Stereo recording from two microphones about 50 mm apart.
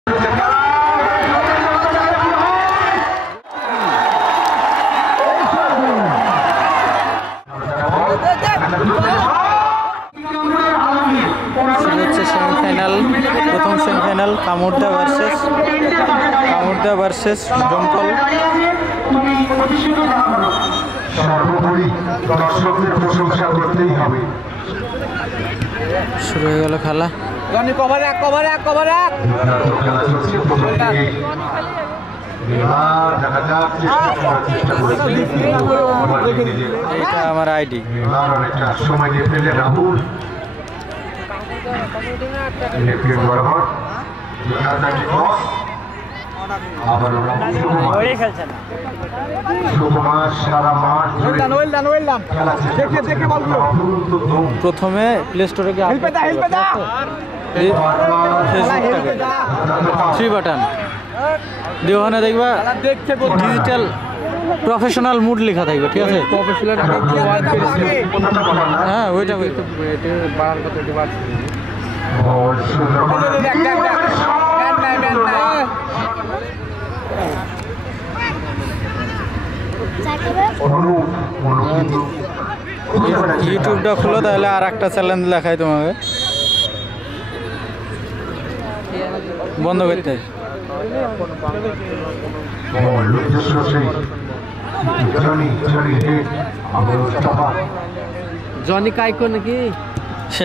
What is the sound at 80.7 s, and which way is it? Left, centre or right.
A man's voice, right.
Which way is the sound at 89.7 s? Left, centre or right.
Centre.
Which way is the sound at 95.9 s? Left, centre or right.
Centre.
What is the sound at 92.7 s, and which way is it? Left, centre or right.
A man's voice, centre.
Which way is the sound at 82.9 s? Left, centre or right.
Centre.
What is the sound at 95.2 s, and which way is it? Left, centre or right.
A man's voice, centre.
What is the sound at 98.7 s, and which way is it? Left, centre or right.
Speech, right.